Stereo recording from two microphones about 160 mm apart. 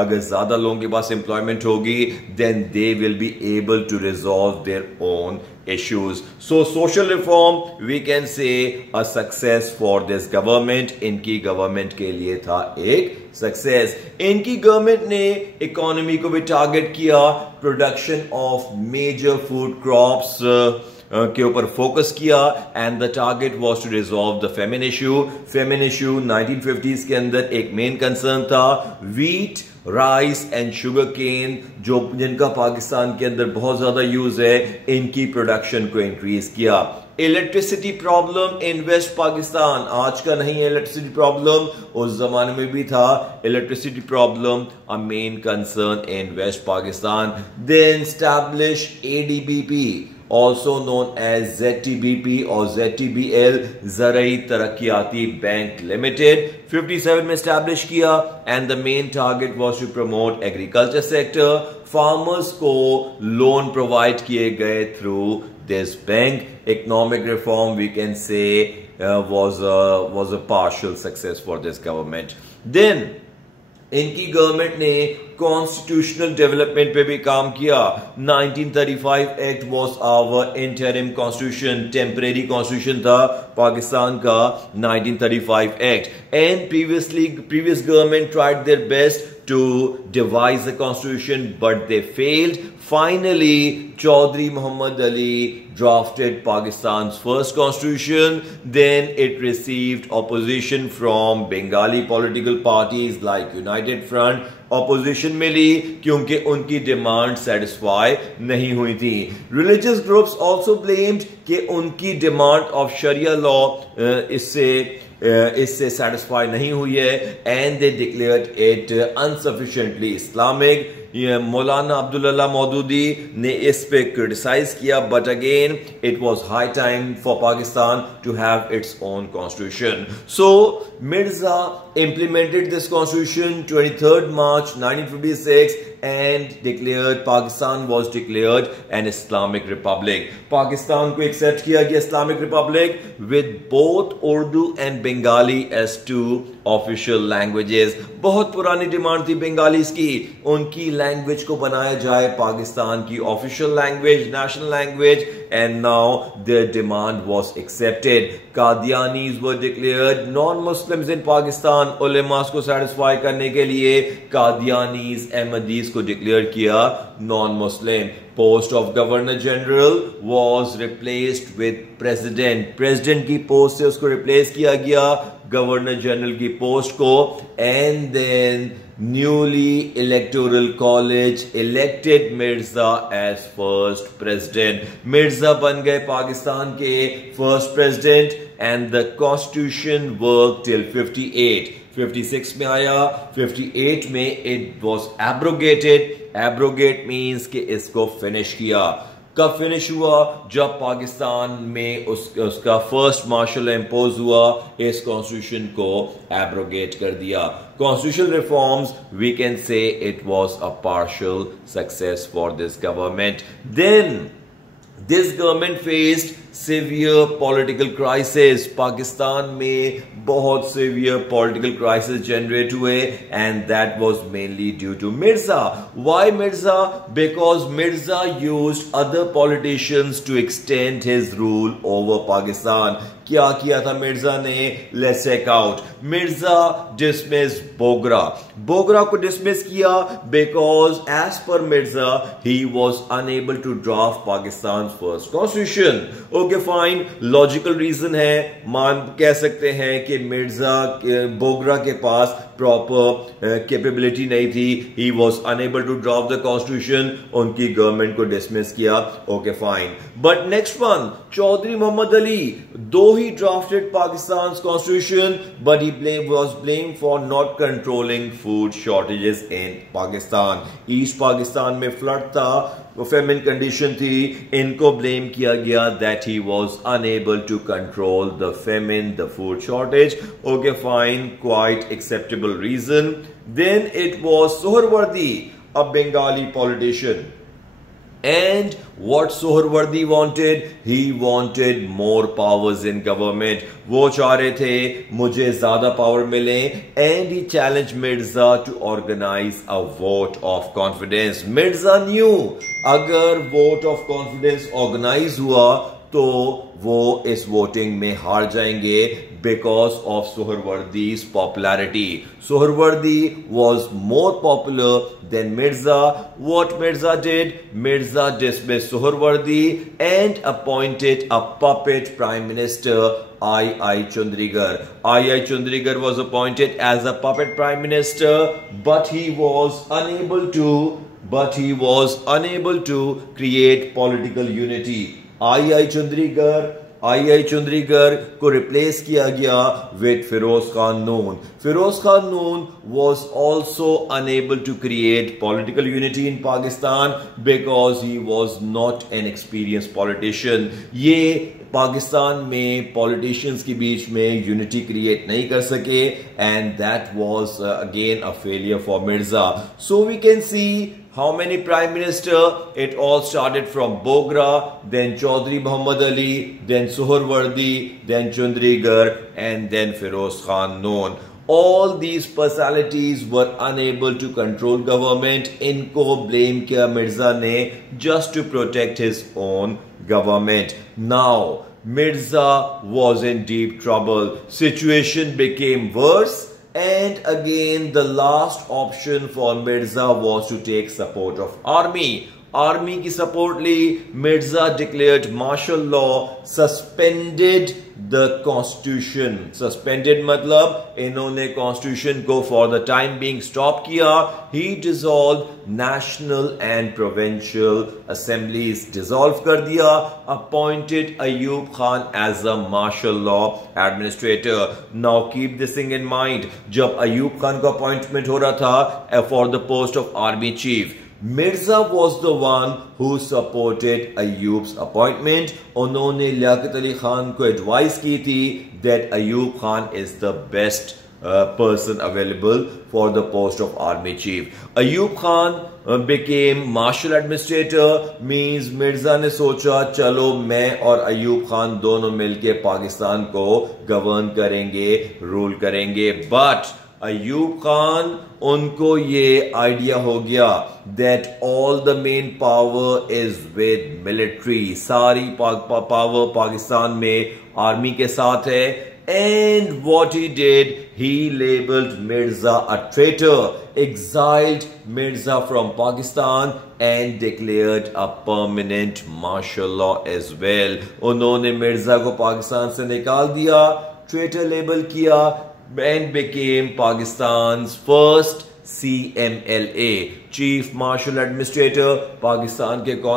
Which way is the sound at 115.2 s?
20° left (ahead or behind).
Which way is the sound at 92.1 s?
5° right (ahead or behind).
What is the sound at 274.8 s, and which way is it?
A man's voice, 5° left (ahead or behind).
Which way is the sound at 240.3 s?
10° left (ahead or behind).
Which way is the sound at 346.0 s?
20° right (ahead or behind).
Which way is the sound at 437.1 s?
10° right (ahead or behind).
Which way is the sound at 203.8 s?
25° right (ahead or behind).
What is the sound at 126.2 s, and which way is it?
Speech, 15° right (ahead or behind).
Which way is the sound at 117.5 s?
5° right (ahead or behind).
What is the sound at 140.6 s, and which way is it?
A man's voice, 20° right (ahead or behind).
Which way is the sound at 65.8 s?
15° right (ahead or behind).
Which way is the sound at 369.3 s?
5° right (ahead or behind).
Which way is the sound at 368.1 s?
25° right (ahead or behind).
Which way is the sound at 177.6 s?
20° right (ahead or behind).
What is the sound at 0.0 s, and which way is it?
Speech, 15° right (ahead or behind).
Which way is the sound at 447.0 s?
5° left (ahead or behind).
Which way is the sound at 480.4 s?
5° left (ahead or behind).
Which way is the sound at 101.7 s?
15° right (ahead or behind).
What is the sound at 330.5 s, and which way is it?
Speech, 10° right (ahead or behind).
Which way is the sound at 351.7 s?
20° right (ahead or behind).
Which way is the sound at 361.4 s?
10° right (ahead or behind).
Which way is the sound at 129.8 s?
5° left (ahead or behind).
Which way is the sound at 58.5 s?
Centre (ahead or behind).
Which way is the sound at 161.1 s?
10° right (ahead or behind).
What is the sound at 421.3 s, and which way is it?
A man's voice, 25° right (ahead or behind).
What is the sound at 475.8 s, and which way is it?
A man's voice, 5° left (ahead or behind).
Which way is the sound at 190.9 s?
30° right (ahead or behind).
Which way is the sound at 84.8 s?
10° left (ahead or behind).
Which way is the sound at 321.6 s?
15° right (ahead or behind).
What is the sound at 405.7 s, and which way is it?
Speech, 15° right (ahead or behind).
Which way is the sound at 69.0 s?
15° right (ahead or behind).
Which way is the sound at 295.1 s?
25° right (ahead or behind).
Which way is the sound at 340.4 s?
15° right (ahead or behind).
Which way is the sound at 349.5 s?
10° right (ahead or behind).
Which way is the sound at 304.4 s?
25° right (ahead or behind).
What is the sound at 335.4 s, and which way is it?
A man's voice, 25° right (ahead or behind).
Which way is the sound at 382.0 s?
10° right (ahead or behind).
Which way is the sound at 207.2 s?
40° right (ahead or behind).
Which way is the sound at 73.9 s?
20° right (ahead or behind).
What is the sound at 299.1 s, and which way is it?
Speech, 10° left (ahead or behind).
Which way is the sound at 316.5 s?
5° left (ahead or behind).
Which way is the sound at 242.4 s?
5° right (ahead or behind).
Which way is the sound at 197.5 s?
10° left (ahead or behind).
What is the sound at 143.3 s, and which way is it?
Speech, centre (ahead or behind).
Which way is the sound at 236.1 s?
Centre (ahead or behind).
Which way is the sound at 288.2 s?
Centre (ahead or behind).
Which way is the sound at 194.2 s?
10° right (ahead or behind).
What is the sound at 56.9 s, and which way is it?
Speech, 10° right (ahead or behind).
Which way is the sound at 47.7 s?
20° right (ahead or behind).